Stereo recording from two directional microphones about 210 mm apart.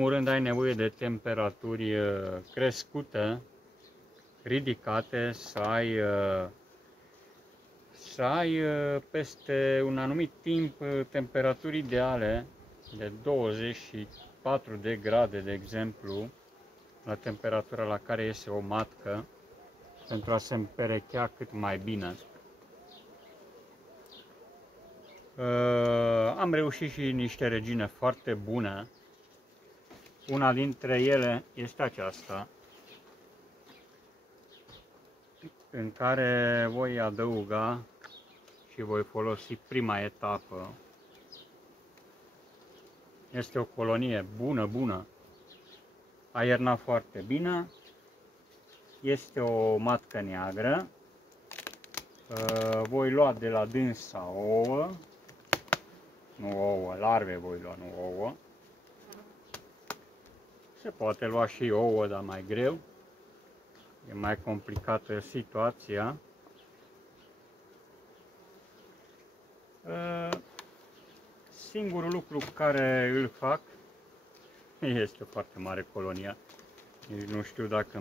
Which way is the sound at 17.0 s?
Centre (ahead or behind).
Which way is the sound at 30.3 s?
10° left (ahead or behind).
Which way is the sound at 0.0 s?
5° right (ahead or behind).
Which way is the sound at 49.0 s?
10° left (ahead or behind).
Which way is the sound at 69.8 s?
5° left (ahead or behind).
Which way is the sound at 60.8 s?
5° left (ahead or behind).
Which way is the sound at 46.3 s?
Centre (ahead or behind).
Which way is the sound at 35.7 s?
15° right (ahead or behind).